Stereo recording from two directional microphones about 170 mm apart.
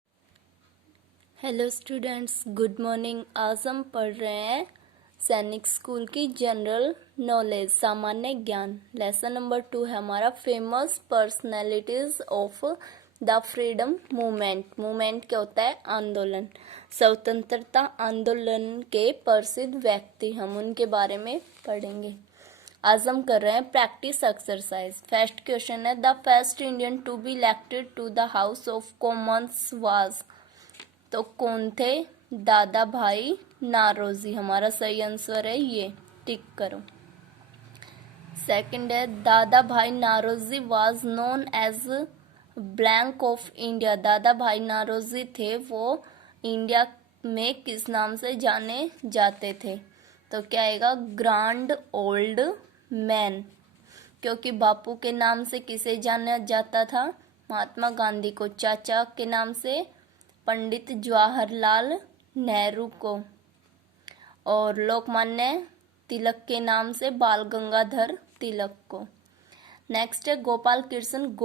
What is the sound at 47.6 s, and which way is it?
A woman's voice, 25° right (ahead or behind).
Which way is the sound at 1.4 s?
35° right (ahead or behind).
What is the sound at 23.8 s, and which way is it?
A woman's voice, 30° right (ahead or behind).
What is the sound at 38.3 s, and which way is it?
A woman's voice, 30° right (ahead or behind).